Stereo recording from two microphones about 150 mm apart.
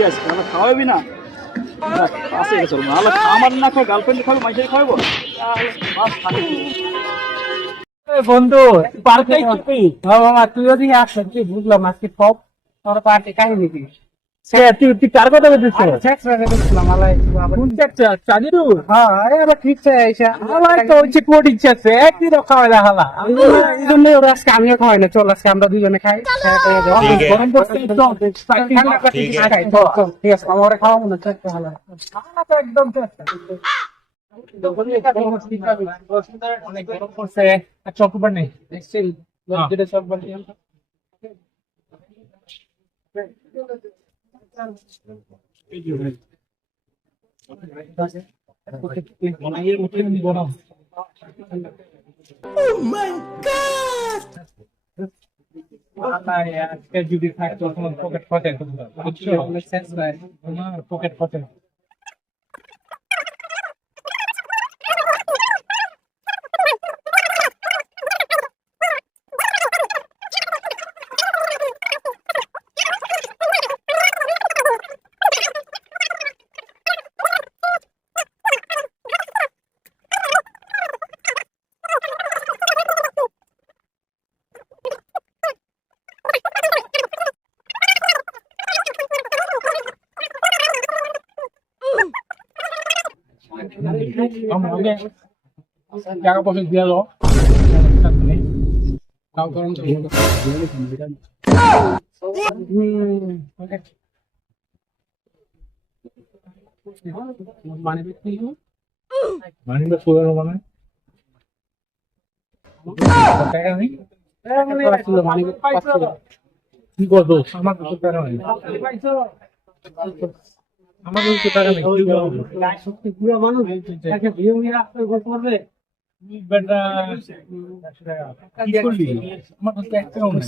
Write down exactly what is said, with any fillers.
খাওয়াবি না আছে চল নাহলে আমার না খাও গার্লফ্রেন্ড খাবো মাইসের খাওয়াবো বন্ধু পার্কে মামা তুই যদি আসছিস তুই বুঝলাম আজকে সব তোর পার্টি কাহিনী কি তুই তুই কার কথা বলছিস আমিও খাওয়াই না চল আজকে আমরা দুজনে খাই গরম পড়ছে ঠিক আছে আমার খাওয়াবো না একদম অনেক গরম পড়ছে চকবার নেই চকবার যদি থাকতো তোমার পকেট ফটে পকেট ফটে জায়গা পয়সা দিয়ে দাও তাও গরম মানে মানে পুরো মানে কি করবো আমার কিছু টাকা নেই আমার কিছু টাকা নেই পুরো মানুষ বিয়ে নিয়ে আসতে গল্প করবে বেটা কি করলি আমার তো একটা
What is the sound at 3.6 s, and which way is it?
Speech, 25° left (ahead or behind).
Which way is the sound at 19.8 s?
55° left (ahead or behind).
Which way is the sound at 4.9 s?
Centre (ahead or behind).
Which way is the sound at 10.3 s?
15° left (ahead or behind).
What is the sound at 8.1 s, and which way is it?
Speech, 15° right (ahead or behind).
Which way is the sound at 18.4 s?
5° right (ahead or behind).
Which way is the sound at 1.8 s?
Centre (ahead or behind).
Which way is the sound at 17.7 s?
25° left (ahead or behind).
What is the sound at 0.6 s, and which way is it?
Speech, 25° left (ahead or behind).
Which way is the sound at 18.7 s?
15° left (ahead or behind).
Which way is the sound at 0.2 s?
Centre (ahead or behind).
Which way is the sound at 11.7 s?
30° left (ahead or behind).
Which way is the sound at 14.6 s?
10° left (ahead or behind).